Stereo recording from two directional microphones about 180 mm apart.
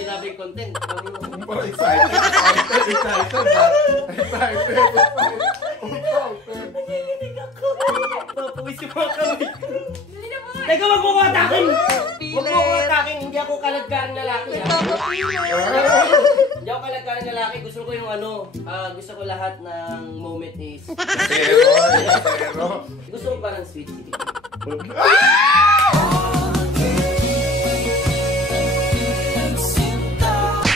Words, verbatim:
Sinabi content. Parang excited, excited, excited, excited, excited. Nakikinig ako. Papawis yung mga kami. Teka, wag mo ko atakin. Wag mo ko atakin. Hindi ako kalagkarang lalaki. Hindi ako kalagkarang lalaki. Gusto ko yung ano, gusto ko lahat ng moment is zero, zero. Gusto ko parang sweet city.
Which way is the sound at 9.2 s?
25° left (ahead or behind).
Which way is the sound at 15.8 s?
20° left (ahead or behind).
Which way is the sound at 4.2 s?
30° left (ahead or behind).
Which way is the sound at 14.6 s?
Centre (ahead or behind).